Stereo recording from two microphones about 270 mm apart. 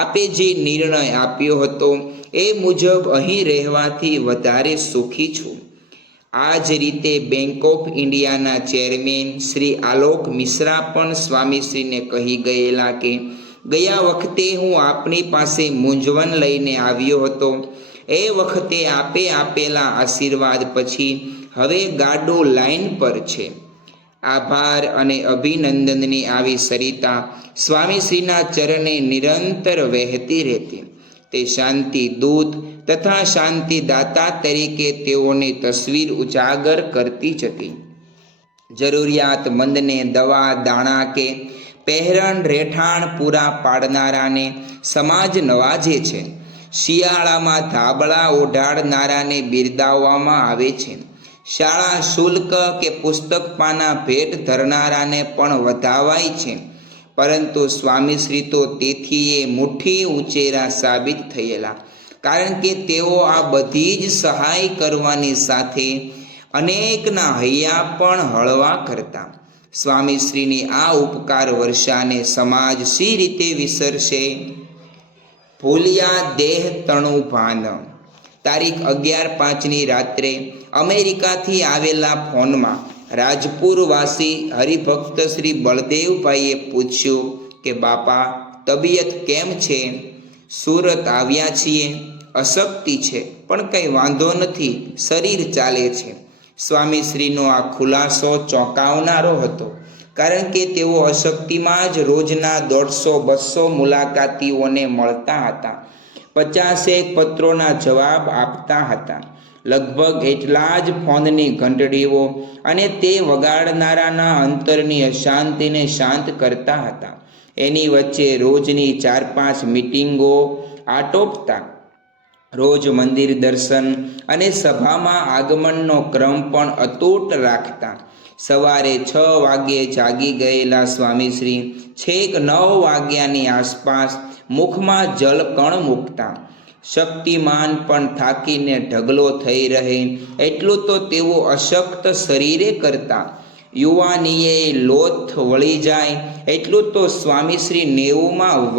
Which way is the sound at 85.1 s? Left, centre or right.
Right.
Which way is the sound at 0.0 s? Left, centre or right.
Right.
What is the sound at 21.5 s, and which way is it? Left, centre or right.
A man's voice, right.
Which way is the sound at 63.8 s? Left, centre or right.
Right.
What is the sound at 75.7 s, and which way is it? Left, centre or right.
A man's voice, right.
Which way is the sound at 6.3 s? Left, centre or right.
Right.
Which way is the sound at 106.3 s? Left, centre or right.
Right.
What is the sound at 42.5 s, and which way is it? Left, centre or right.
Speech, right.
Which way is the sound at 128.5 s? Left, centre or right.
Right.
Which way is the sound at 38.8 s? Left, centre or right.
Right.